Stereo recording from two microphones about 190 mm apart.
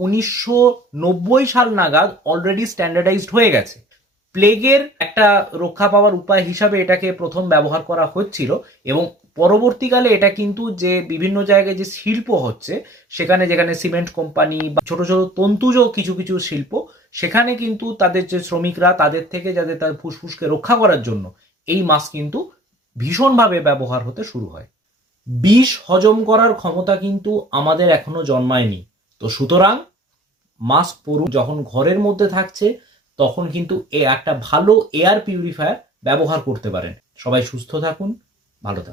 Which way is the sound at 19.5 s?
15° right (ahead or behind).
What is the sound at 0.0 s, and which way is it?
Speech, 15° right (ahead or behind).